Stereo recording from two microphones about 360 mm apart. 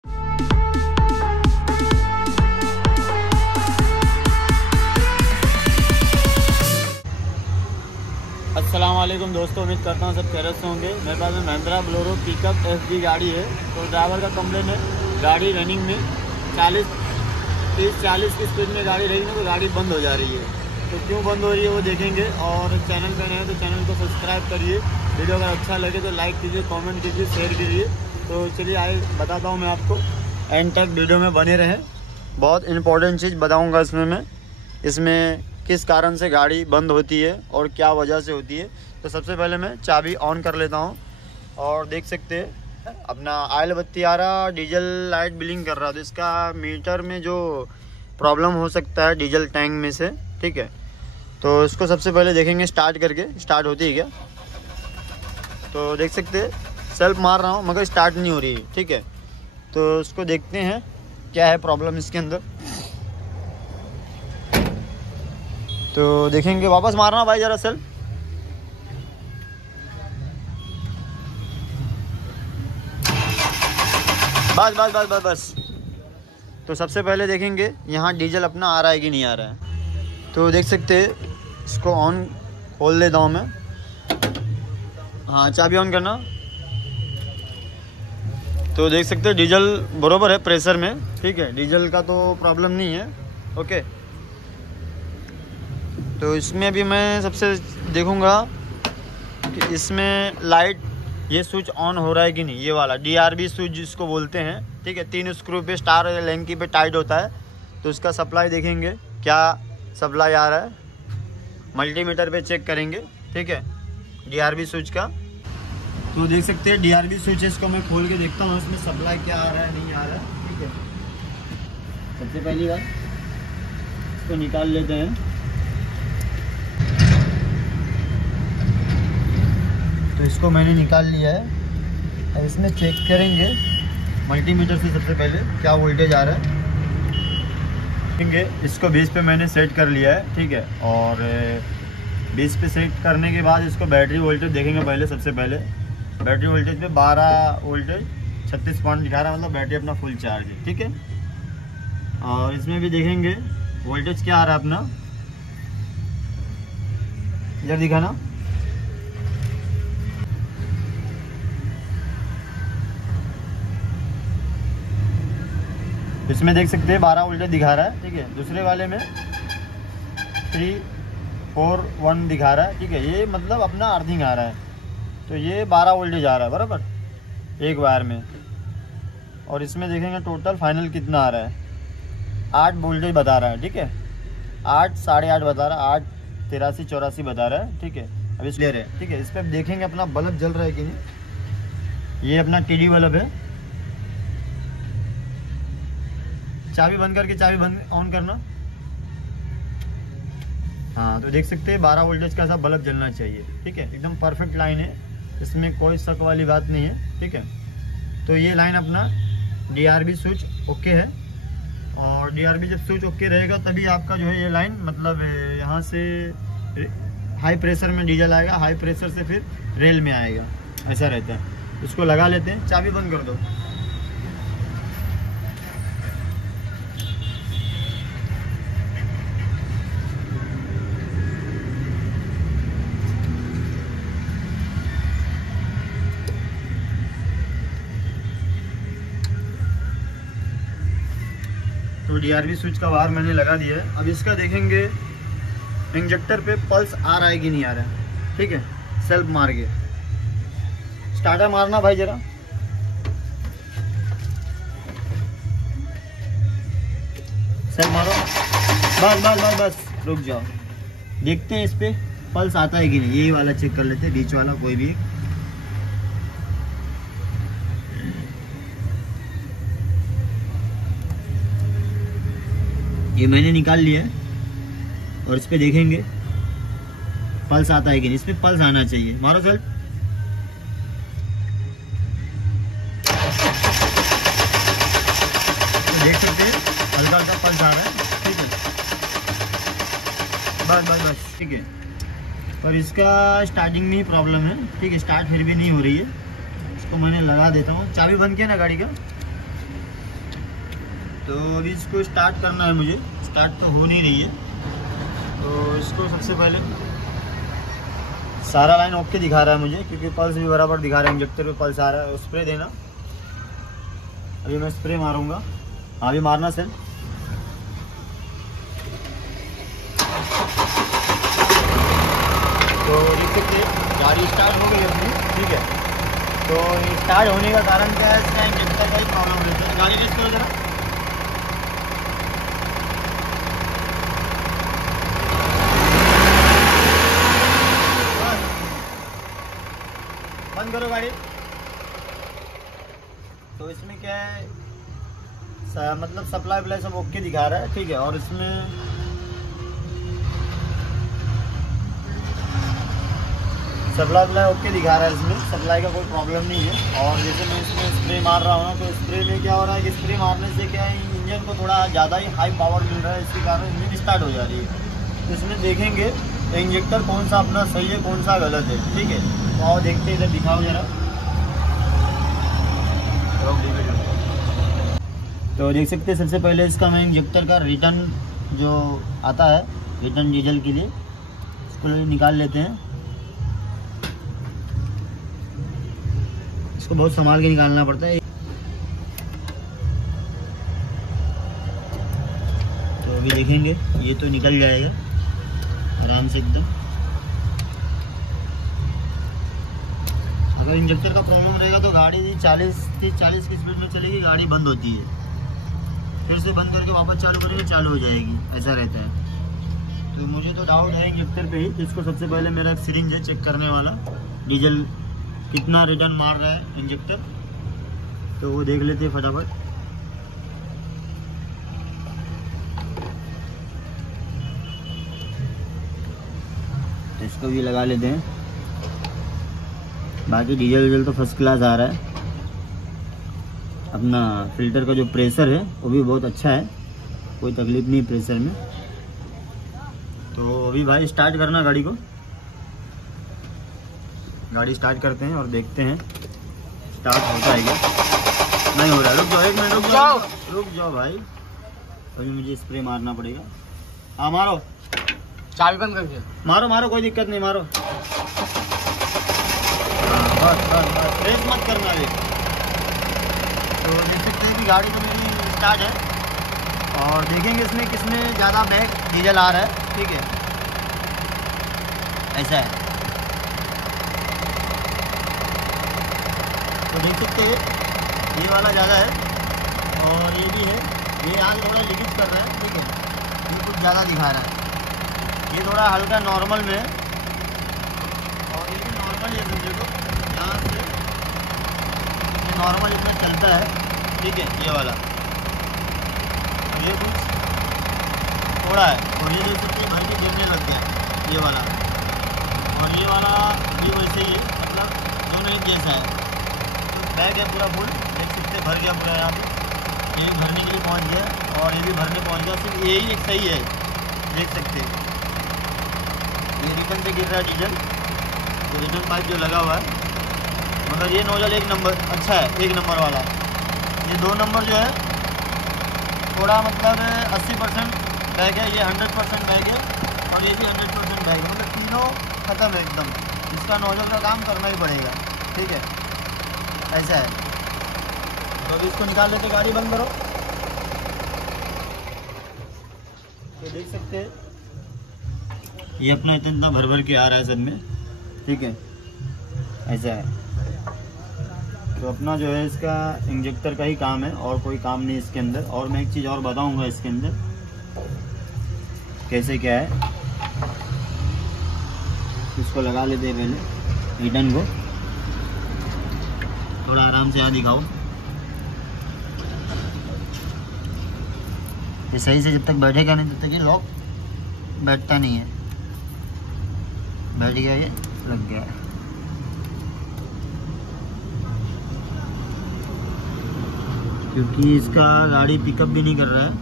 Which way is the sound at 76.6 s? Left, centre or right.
Centre.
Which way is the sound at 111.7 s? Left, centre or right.
Centre.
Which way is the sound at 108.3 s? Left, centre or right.
Centre.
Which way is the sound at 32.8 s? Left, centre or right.
Centre.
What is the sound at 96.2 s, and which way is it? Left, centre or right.
Speech, centre.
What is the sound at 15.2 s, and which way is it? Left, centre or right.
Speech, centre.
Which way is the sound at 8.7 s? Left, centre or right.
Centre.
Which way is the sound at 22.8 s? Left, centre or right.
Centre.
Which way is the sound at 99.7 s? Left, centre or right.
Centre.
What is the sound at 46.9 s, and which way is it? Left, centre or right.
Speech, centre.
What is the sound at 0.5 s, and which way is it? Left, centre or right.
Music, centre.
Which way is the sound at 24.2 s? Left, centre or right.
Centre.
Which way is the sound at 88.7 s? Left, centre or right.
Centre.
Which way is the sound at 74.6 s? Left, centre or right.
Centre.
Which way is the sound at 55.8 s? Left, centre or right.
Centre.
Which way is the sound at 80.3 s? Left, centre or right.
Centre.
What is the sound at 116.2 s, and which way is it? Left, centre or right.
Speech, centre.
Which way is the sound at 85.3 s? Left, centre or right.
Centre.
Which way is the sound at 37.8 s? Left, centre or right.
Centre.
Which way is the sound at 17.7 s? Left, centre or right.
Centre.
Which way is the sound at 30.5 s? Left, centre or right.
Right.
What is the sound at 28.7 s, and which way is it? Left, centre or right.
Speech, centre.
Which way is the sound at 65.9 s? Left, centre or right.
Centre.